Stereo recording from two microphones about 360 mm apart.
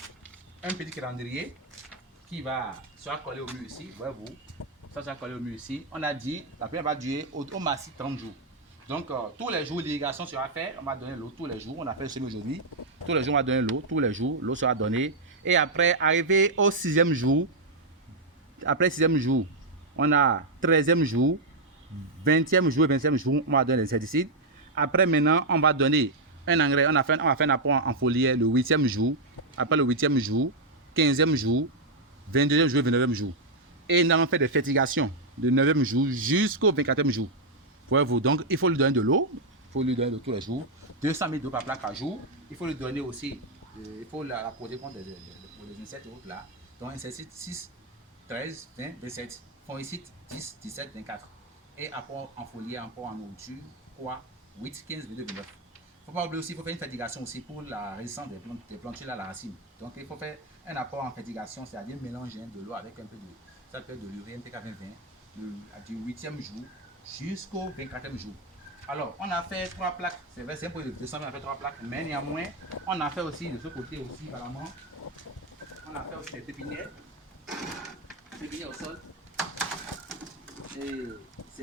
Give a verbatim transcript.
un petit calendrier qui va soit collé au mur ici, voyez-vous, ça sera collé au mur ici. On a dit, la prière va durer au, au maxi trente jours. Donc, euh, tous les jours, l'irrigation sera faite, on va donner l'eau tous les jours, on a fait le semis aujourd'hui. Tous les jours, on va donner l'eau, tous les jours, l'eau sera donnée. Et après, arrivé au sixième jour, après le sixième jour, on a treizième jour, vingtième jour et vingtième jour, on va donner les insecticides. Après, maintenant, on va donner un engrais, on, a fait, on va faire un apport en foliaire le huitième jour, après le huitième jour, quinzième jour, vingt-deuxième jour et vingt-neuvième jour. Et nous allons faire des fertigations de neuvième jour jusqu'au vingt-quatrième jour. Voyez-vous, donc il faut lui donner de l'eau, il faut lui donner de tous les jours, deux cent mille d'eau par plaque à jour. Il faut lui donner aussi, euh, il faut la, la protéger contre les, les, les, les insectes et autres là. Donc insecticide six, treize, vingt, vingt-sept, fongicide dix, dix-sept, vingt-quatre. Et apport en foliaire, apport en nourriture, quoi, huit, quinze, vingt-deux, vingt-neuf. Il ne faut pas oublier aussi, il faut faire une fertigation aussi pour la résistance des, plantes, des plantules à la racine. Donc il faut faire un apport en fertigation, c'est-à-dire mélanger de l'eau avec un peu de, ça peut être de l'urée, N P K vingt vingt, du huitième jour jusqu'au vingt-quatrième jour. Alors, on a fait trois plaques, c'est vrai, c'est un peu de décembre, on a fait trois plaques, mais néanmoins, on a fait aussi de ce côté aussi, vraiment, on a fait aussi des pépinières, pépinières au sol. Et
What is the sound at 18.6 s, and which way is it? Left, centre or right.
Speech, right.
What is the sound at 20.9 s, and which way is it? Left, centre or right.
A man's voice, right.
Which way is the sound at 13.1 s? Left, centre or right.
Right.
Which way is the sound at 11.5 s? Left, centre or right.
Centre.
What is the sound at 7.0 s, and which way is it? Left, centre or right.
Speech, centre.